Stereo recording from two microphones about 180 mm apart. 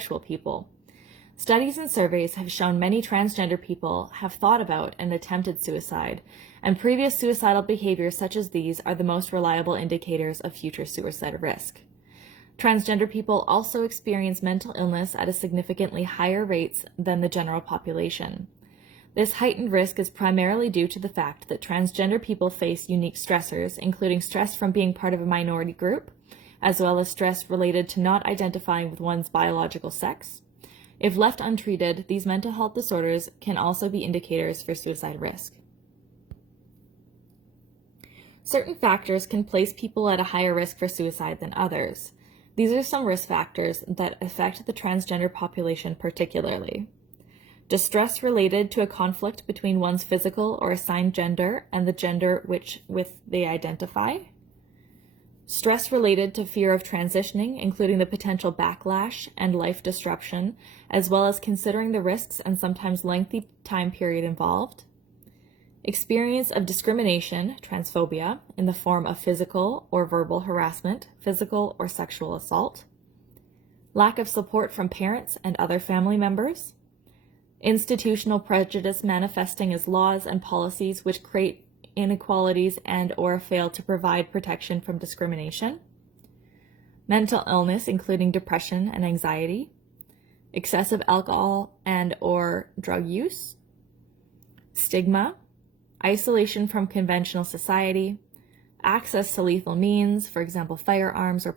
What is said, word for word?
bisexual people. Studies and surveys have shown many transgender people have thought about and attempted suicide, and previous suicidal behaviors such as these are the most reliable indicators of future suicide risk. Transgender people also experience mental illness at a significantly higher rates than the general population. This heightened risk is primarily due to the fact that transgender people face unique stressors, including stress from being part of a minority group, as well as stress related to not identifying with one's biological sex. If left untreated, these mental health disorders can also be indicators for suicide risk. Certain factors can place people at a higher risk for suicide than others. These are some risk factors that affect the transgender population particularly. Distress related to a conflict between one's physical or assigned gender and the gender which with they identify. Stress related to fear of transitioning, including the potential backlash and life disruption, as well as considering the risks and sometimes lengthy time period involved. Experience of discrimination, transphobia, in the form of physical or verbal harassment, physical or sexual assault. Lack of support from parents and other family members. Institutional prejudice manifesting as laws and policies which create inequalities and or fail to provide protection from discrimination. Mental illness, including depression and anxiety. Excessive alcohol and or drug use. Stigma. Isolation from conventional society. Access to lethal means, for example, firearms or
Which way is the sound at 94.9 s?
50° right (ahead or behind).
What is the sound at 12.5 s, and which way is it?
A woman's voice, 40° right (ahead or behind).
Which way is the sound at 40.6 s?
35° right (ahead or behind).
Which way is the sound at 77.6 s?
45° right (ahead or behind).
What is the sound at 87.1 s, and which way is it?
Speech, 45° right (ahead or behind).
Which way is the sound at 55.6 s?
35° right (ahead or behind).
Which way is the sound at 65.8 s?
35° right (ahead or behind).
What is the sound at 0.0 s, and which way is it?
A woman's voice, 40° right (ahead or behind).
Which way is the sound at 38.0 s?
30° right (ahead or behind).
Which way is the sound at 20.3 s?
45° right (ahead or behind).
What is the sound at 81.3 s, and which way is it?
Speech, 45° right (ahead or behind).